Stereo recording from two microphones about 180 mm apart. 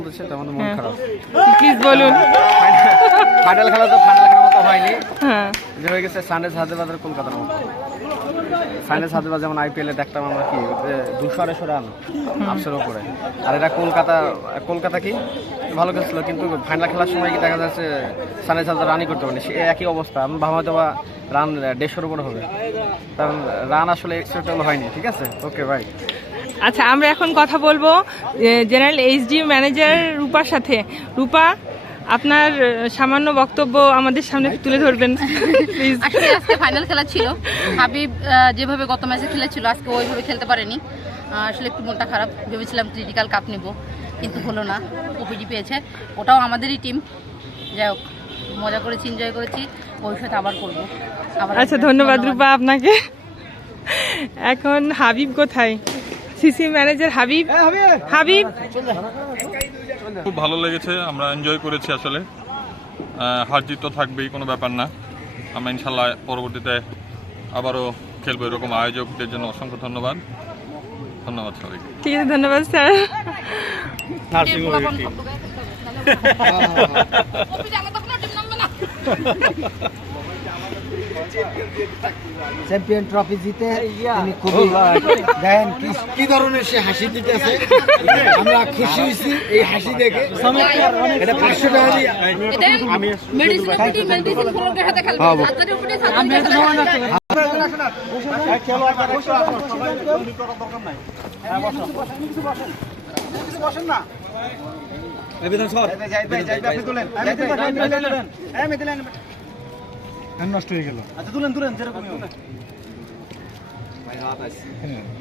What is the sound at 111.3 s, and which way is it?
A man's voice, 10° right (ahead or behind).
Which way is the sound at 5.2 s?
Centre (ahead or behind).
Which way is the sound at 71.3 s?
Centre (ahead or behind).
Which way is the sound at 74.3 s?
20° right (ahead or behind).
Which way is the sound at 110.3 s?
65° left (ahead or behind).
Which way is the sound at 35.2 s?
10° right (ahead or behind).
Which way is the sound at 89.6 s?
65° right (ahead or behind).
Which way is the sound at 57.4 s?
65° right (ahead or behind).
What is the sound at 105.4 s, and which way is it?
A man's voice, 65° left (ahead or behind).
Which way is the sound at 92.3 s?
55° right (ahead or behind).